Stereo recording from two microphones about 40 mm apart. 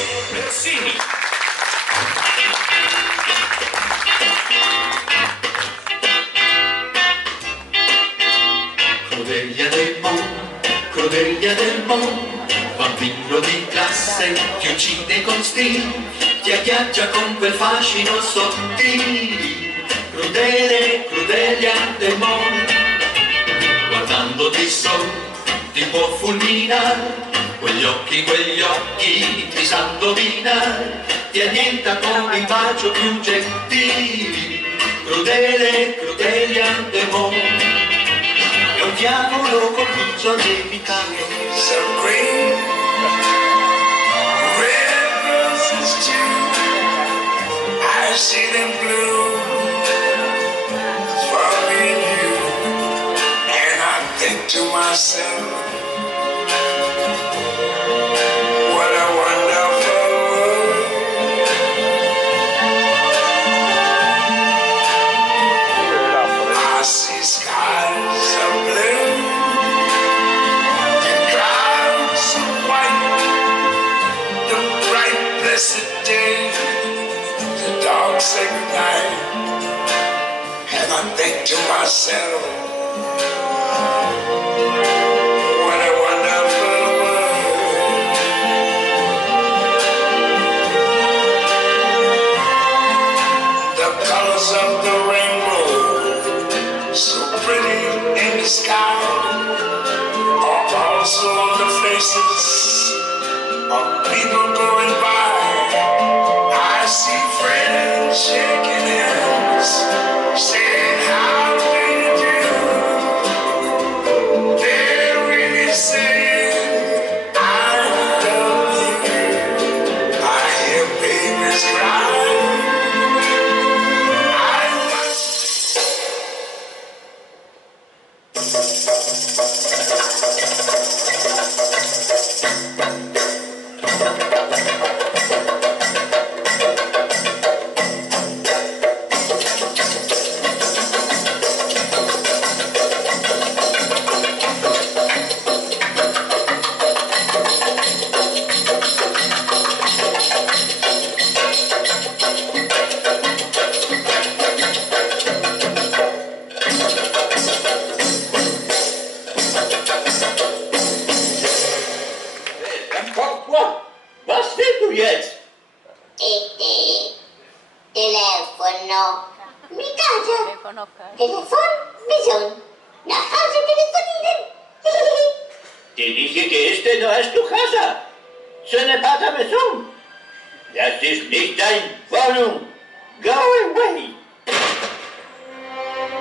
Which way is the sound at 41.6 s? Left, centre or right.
Centre.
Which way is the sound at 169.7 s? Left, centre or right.
Centre.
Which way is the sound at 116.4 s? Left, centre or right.
Centre.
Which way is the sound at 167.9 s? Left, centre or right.
Centre.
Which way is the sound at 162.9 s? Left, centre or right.
Centre.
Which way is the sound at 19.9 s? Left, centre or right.
Centre.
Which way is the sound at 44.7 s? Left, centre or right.
Centre.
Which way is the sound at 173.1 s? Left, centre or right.
Centre.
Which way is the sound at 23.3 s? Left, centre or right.
Centre.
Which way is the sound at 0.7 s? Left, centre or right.
Centre.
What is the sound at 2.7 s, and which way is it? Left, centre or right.
Music, centre.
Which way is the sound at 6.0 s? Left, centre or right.
Centre.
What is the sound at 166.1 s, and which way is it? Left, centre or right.
Child singing, centre.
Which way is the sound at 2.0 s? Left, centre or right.
Centre.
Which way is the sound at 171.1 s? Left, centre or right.
Centre.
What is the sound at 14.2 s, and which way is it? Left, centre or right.
Speech, centre.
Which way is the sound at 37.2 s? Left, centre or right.
Centre.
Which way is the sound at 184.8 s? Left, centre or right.
Centre.